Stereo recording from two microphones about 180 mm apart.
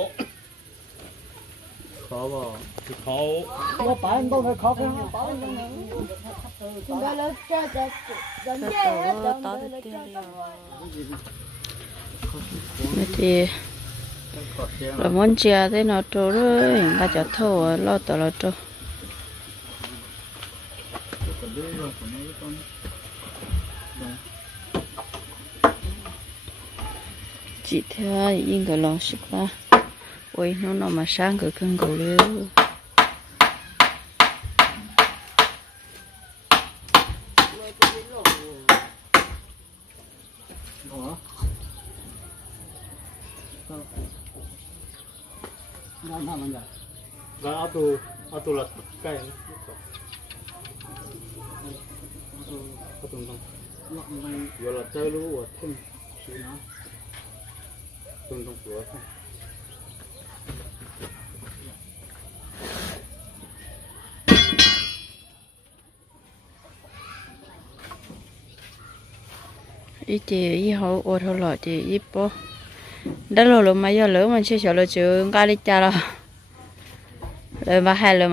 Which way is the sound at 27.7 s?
20° right (ahead or behind).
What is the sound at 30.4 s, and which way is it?
Speech, 5° right (ahead or behind).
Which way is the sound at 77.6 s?
Centre (ahead or behind).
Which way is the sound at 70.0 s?
Centre (ahead or behind).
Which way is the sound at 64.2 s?
20° left (ahead or behind).